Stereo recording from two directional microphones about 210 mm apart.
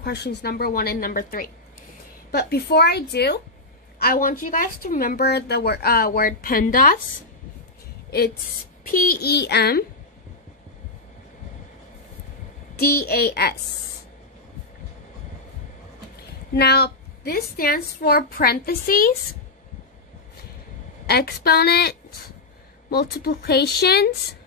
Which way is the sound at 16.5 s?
50° left (ahead or behind).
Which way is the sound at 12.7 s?
45° left (ahead or behind).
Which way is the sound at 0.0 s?
50° left (ahead or behind).